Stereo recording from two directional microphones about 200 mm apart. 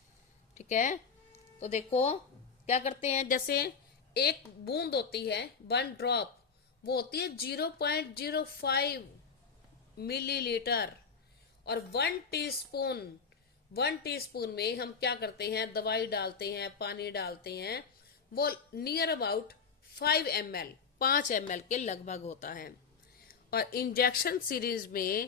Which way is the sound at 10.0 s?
50° left (ahead or behind).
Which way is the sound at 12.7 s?
50° left (ahead or behind).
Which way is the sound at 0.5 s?
35° left (ahead or behind).